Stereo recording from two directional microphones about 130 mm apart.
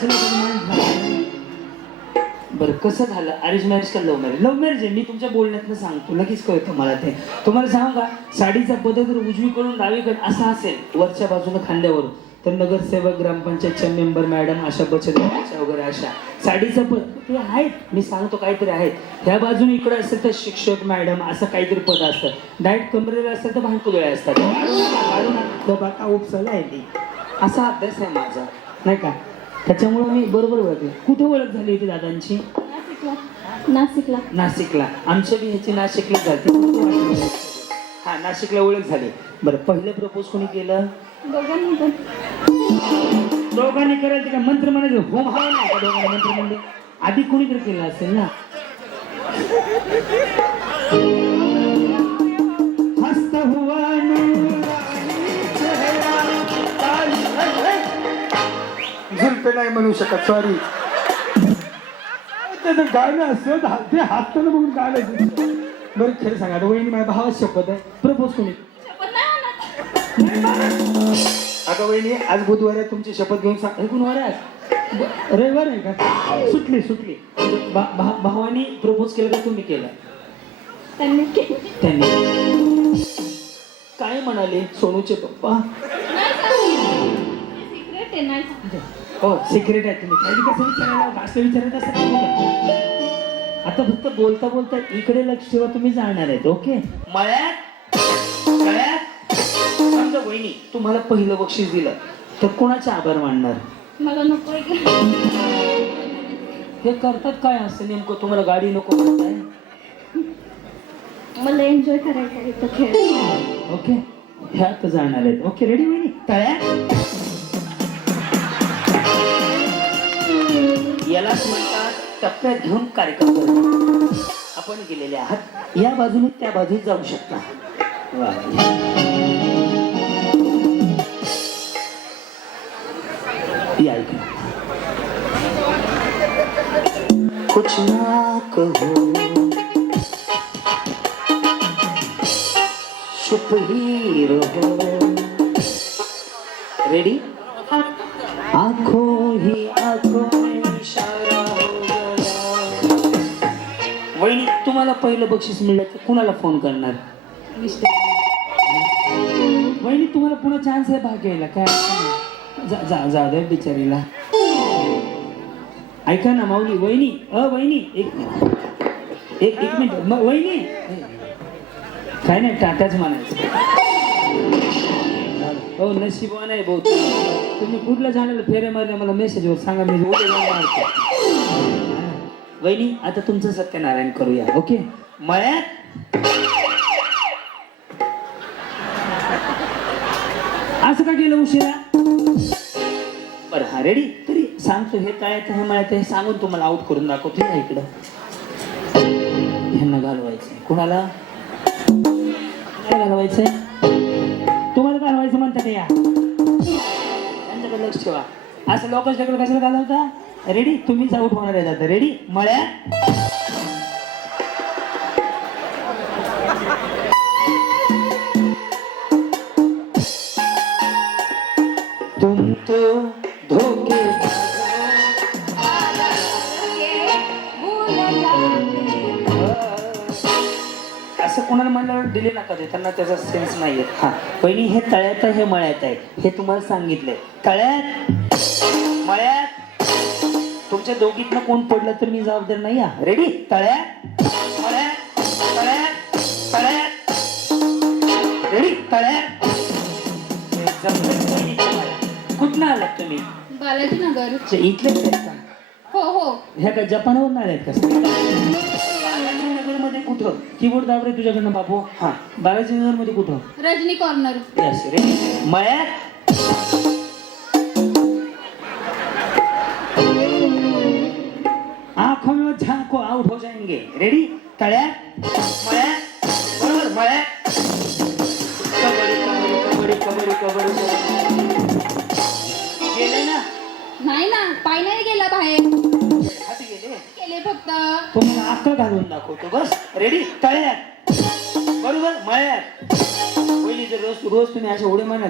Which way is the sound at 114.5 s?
35° left (ahead or behind).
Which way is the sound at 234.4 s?
35° left (ahead or behind).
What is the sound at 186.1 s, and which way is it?
Music, 35° left (ahead or behind).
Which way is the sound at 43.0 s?
35° left (ahead or behind).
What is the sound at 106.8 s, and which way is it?
A woman's voice, 35° left (ahead or behind).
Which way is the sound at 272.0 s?
40° left (ahead or behind).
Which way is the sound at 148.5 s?
40° left (ahead or behind).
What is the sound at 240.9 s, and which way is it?
Speech, 20° right (ahead or behind).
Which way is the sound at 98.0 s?
30° right (ahead or behind).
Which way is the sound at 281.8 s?
45° right (ahead or behind).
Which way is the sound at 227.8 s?
35° left (ahead or behind).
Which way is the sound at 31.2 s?
35° left (ahead or behind).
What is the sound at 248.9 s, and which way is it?
Music, 35° left (ahead or behind).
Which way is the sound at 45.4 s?
30° left (ahead or behind).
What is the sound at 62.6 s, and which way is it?
A man's voice, 15° right (ahead or behind).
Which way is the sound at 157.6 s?
35° left (ahead or behind).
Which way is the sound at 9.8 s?
35° left (ahead or behind).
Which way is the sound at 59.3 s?
20° right (ahead or behind).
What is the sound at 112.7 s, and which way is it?
A woman's voice, 30° left (ahead or behind).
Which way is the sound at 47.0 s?
30° left (ahead or behind).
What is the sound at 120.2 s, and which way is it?
Music, 35° left (ahead or behind).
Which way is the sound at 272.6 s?
35° left (ahead or behind).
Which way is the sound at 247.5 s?
45° right (ahead or behind).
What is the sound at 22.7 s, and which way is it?
Speech, 35° left (ahead or behind).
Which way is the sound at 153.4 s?
15° right (ahead or behind).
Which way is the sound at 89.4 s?
35° left (ahead or behind).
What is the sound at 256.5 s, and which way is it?
Speech, 35° left (ahead or behind).